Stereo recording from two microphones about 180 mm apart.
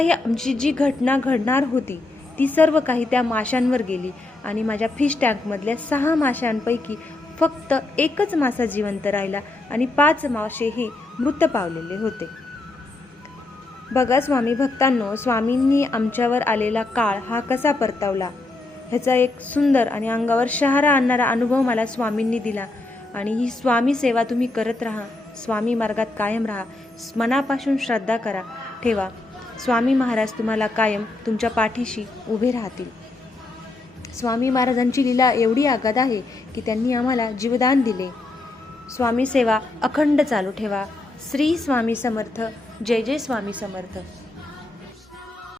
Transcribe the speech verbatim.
आमची जी घटना घडणार होती ती सर्व काही त्या माशांवर गेली आणि माझ्या फिश टँकमधल्या सहा माशांपैकी फक्त एकच मासा जिवंत राहिला आणि पाच मासे हे मृत पावलेले होते. बघा स्वामी भक्तांनो, स्वामींनी आमच्यावर आलेला काळ हा कसा परतावला ह्याचा एक सुंदर आणि अंगावर शहारा आणणारा अनुभव मला स्वामींनी दिला. आणि ही स्वामी सेवा तुम्ही करत राहा, स्वामी मार्गात कायम राहा, मनापासून श्रद्धा करा ठेवा. स्वामी महाराज तुम्हाला कायम तुमच्या पाठीशी उभे राहतील. स्वामी महाराजांची लीला एवढी आगाध आहे की त्यांनी आम्हाला जीवदान दिले. स्वामी सेवा अखंड चालू ठेवा. श्री स्वामी समर्थ. जय जय स्वामी समर्थ.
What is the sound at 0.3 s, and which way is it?
A woman's voice, 5° left (ahead or behind).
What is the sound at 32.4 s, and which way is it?
A woman's voice, 15° left (ahead or behind).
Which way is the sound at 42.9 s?
Centre (ahead or behind).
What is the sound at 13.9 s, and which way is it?
A woman's voice, 15° left (ahead or behind).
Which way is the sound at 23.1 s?
5° left (ahead or behind).